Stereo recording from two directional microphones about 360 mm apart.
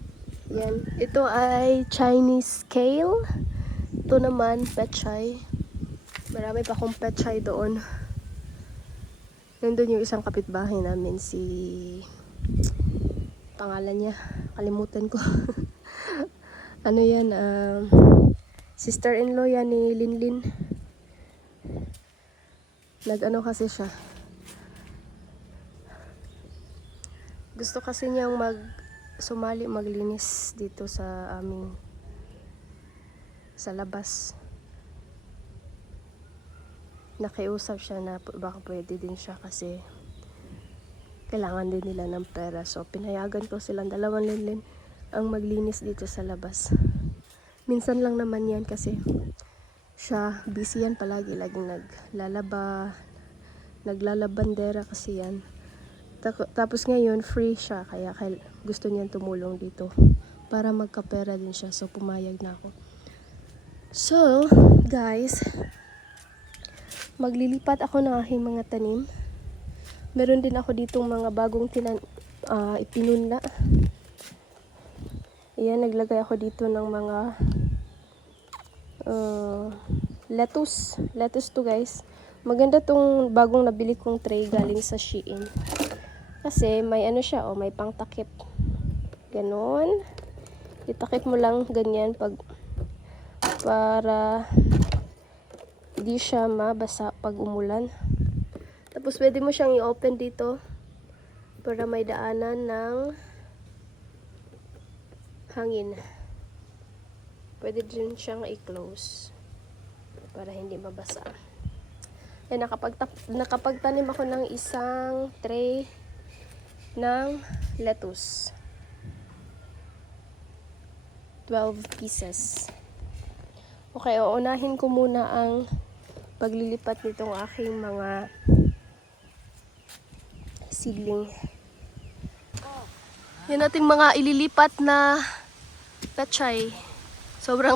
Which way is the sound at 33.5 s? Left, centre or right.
Centre.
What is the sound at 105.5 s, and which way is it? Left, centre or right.
Speech, centre.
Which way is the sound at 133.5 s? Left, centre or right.
Centre.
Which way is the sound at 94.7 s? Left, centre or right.
Centre.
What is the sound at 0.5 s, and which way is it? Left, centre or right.
Speech, centre.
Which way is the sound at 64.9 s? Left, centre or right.
Centre.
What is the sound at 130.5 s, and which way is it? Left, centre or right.
Speech, centre.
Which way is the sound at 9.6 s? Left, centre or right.
Centre.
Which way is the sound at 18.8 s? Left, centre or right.
Centre.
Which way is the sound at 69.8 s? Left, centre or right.
Centre.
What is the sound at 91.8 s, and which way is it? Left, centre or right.
Speech, centre.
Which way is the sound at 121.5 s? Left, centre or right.
Centre.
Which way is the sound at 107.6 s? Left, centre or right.
Centre.